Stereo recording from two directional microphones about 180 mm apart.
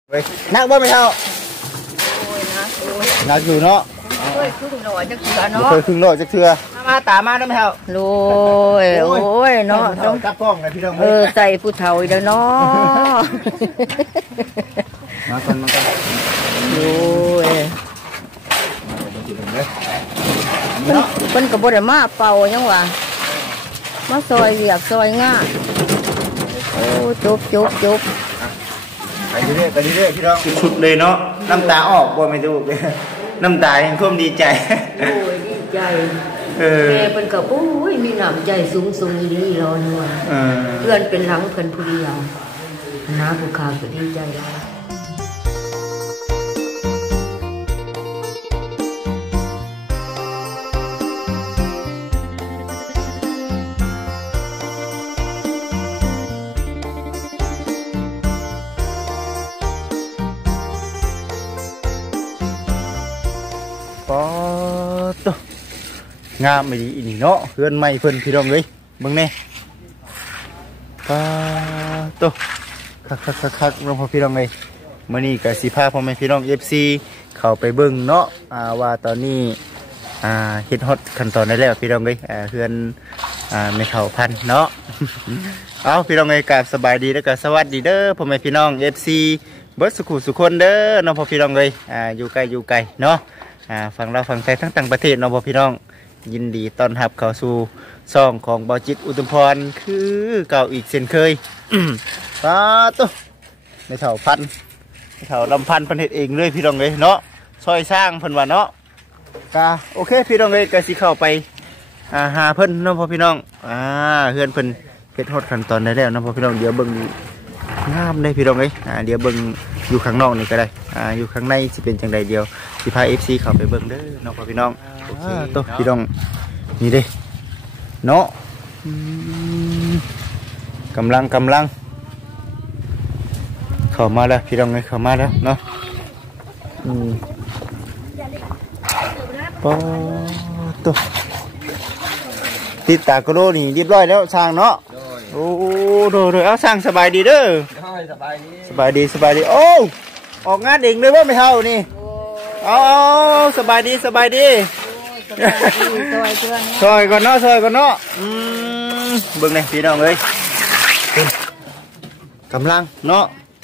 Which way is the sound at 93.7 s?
5° right (ahead or behind).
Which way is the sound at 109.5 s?
20° left (ahead or behind).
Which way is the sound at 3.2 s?
30° left (ahead or behind).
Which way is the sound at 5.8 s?
15° left (ahead or behind).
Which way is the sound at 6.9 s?
5° right (ahead or behind).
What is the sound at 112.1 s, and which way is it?
Speech, 10° right (ahead or behind).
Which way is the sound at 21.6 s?
20° left (ahead or behind).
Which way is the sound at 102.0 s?
25° right (ahead or behind).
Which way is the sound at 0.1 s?
20° left (ahead or behind).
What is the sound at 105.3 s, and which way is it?
Speech, 10° right (ahead or behind).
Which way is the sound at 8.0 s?
5° left (ahead or behind).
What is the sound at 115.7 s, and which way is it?
Speech, 5° left (ahead or behind).